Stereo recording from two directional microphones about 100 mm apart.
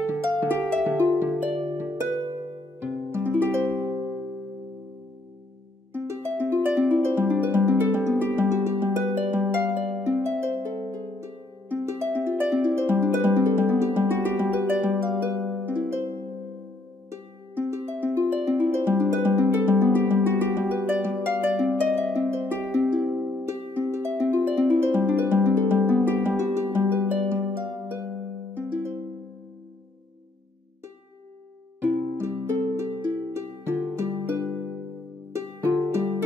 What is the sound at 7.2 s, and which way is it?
Harp, 15° right (ahead or behind).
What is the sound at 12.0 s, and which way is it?
Harp, 25° right (ahead or behind).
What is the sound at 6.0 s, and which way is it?
Music, 30° right (ahead or behind).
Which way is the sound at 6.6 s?
15° right (ahead or behind).